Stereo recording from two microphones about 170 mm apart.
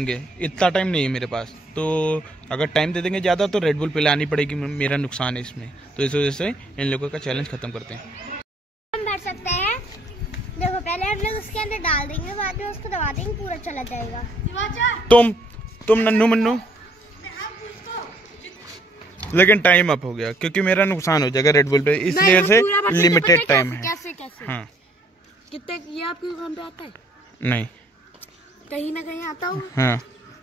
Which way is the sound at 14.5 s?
90° left.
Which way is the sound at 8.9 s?
40° left (ahead or behind).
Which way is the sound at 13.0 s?
40° left (ahead or behind).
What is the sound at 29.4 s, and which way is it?
Speech, 15° left (ahead or behind).